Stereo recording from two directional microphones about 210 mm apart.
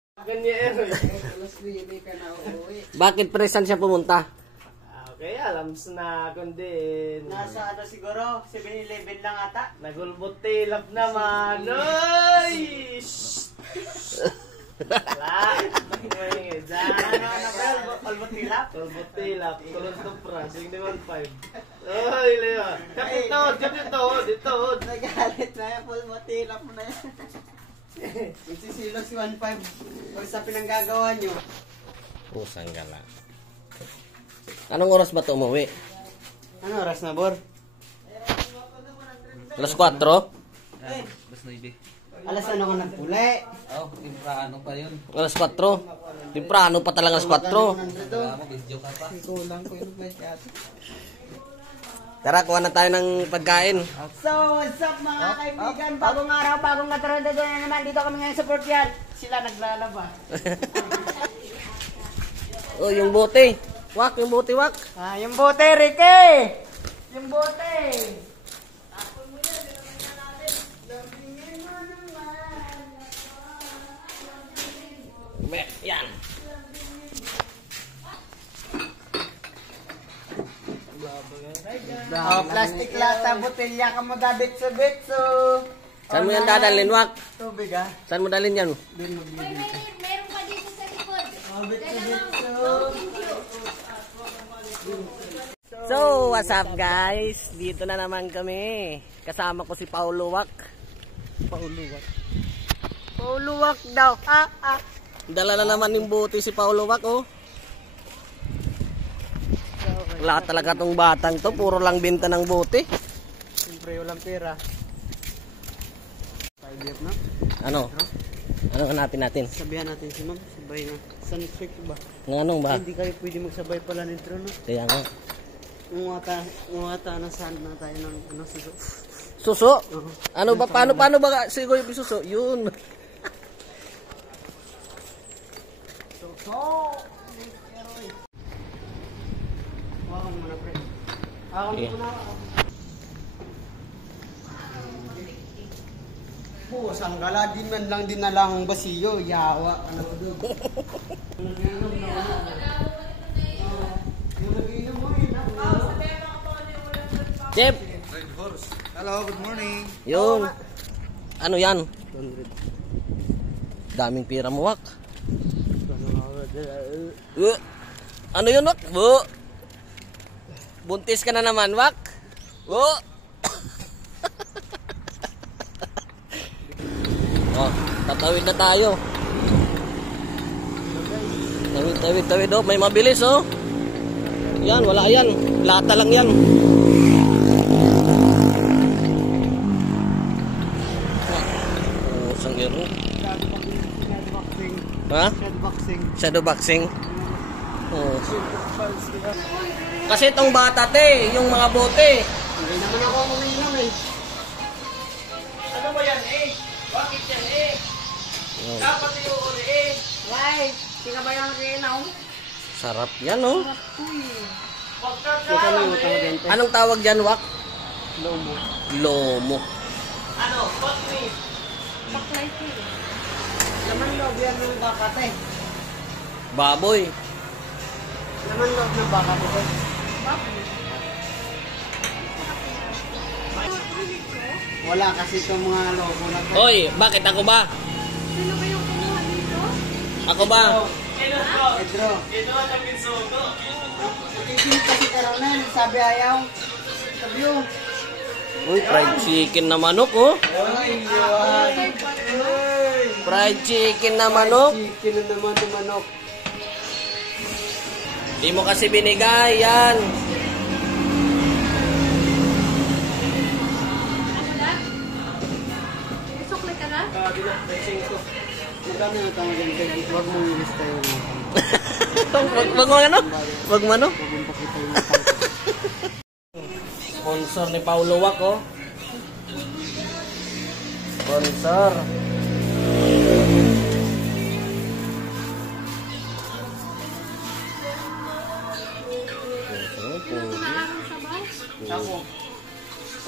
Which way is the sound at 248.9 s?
5° left (ahead or behind).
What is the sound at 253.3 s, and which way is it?
Speech, 5° left (ahead or behind).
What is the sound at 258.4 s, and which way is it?
Speech, 10° left (ahead or behind).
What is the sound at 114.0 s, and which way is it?
Speech, 10° right (ahead or behind).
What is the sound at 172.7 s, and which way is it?
Throat clearing, centre (ahead or behind).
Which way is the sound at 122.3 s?
30° left (ahead or behind).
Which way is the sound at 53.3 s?
5° right (ahead or behind).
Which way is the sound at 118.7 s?
40° left (ahead or behind).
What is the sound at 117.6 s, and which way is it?
Speech, 15° left (ahead or behind).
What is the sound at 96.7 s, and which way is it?
Speech, 10° left (ahead or behind).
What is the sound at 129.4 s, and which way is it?
A man's voice, 10° left (ahead or behind).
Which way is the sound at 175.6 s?
10° right (ahead or behind).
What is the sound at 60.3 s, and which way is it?
Speech, 5° left (ahead or behind).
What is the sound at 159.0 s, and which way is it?
Speech, 10° left (ahead or behind).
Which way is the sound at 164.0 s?
10° left (ahead or behind).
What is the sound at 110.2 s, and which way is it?
Speech, 5° left (ahead or behind).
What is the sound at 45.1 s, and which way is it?
A man's voice, 30° left (ahead or behind).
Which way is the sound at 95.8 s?
10° left (ahead or behind).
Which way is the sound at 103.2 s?
15° left (ahead or behind).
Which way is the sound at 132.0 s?
15° left (ahead or behind).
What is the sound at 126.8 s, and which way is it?
Speech, 10° left (ahead or behind).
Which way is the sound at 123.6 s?
5° left (ahead or behind).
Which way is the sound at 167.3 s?
10° left (ahead or behind).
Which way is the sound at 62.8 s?
40° left (ahead or behind).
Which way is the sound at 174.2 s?
Centre (ahead or behind).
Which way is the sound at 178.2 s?
20° left (ahead or behind).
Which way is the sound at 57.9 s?
10° left (ahead or behind).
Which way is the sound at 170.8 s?
Centre (ahead or behind).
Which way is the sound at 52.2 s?
15° left (ahead or behind).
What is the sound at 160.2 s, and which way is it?
Speech, centre (ahead or behind).